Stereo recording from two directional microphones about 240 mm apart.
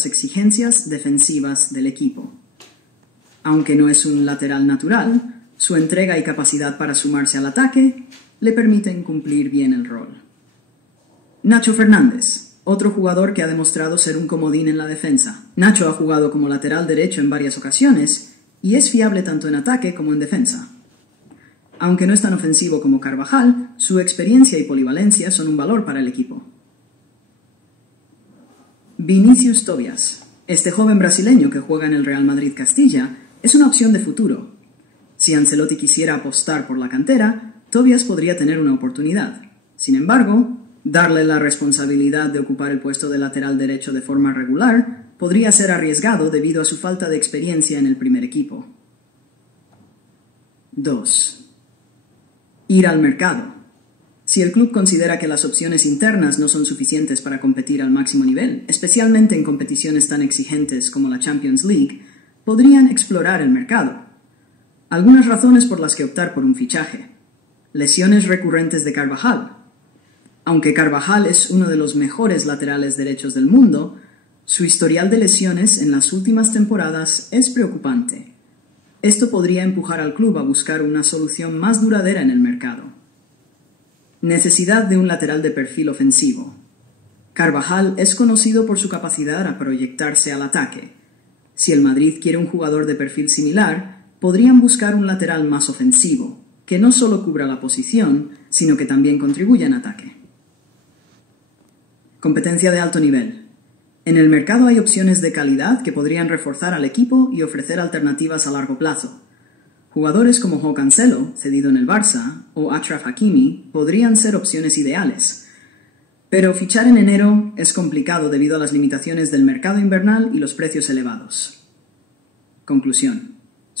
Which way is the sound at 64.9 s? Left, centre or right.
Left.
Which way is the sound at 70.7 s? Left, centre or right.
Left.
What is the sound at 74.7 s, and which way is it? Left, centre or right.
A man's voice, left.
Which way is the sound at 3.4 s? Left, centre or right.
Left.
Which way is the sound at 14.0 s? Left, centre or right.
Left.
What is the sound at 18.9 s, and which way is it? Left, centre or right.
Speech, left.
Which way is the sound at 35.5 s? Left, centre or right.
Left.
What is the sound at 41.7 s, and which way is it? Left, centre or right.
Speech, left.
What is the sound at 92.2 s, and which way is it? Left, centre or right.
Speech, left.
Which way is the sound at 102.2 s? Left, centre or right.
Left.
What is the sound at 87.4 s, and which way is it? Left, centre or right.
Speech, left.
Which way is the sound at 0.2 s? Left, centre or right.
Left.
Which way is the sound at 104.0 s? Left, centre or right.
Left.